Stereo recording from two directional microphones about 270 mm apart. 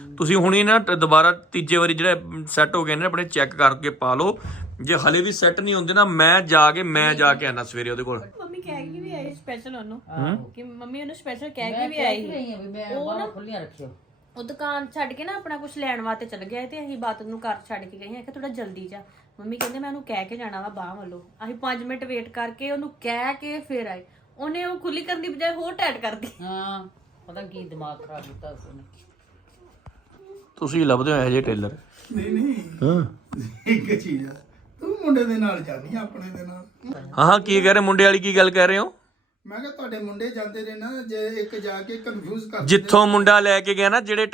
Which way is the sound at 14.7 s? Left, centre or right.
Centre.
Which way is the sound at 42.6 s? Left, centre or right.
Centre.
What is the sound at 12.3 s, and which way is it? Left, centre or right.
A woman's voice, left.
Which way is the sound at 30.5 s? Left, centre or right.
Centre.